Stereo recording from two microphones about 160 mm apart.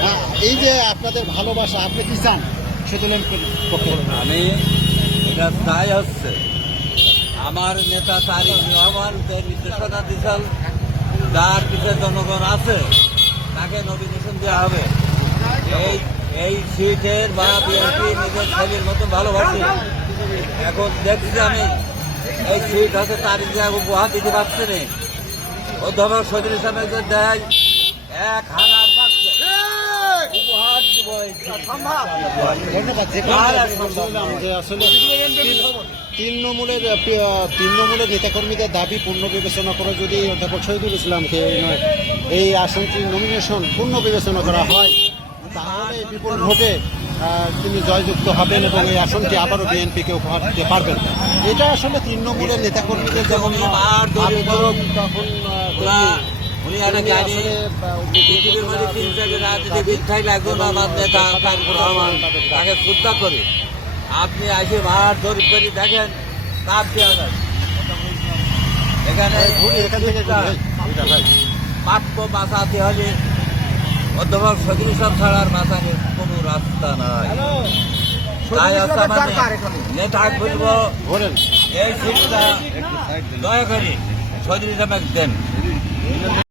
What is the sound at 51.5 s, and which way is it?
Speech, 25° right (ahead or behind).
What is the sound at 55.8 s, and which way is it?
Speech, 35° right (ahead or behind).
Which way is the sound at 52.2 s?
45° right (ahead or behind).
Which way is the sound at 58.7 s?
35° right (ahead or behind).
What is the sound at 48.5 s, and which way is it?
Speech, 40° right (ahead or behind).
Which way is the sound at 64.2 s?
30° right (ahead or behind).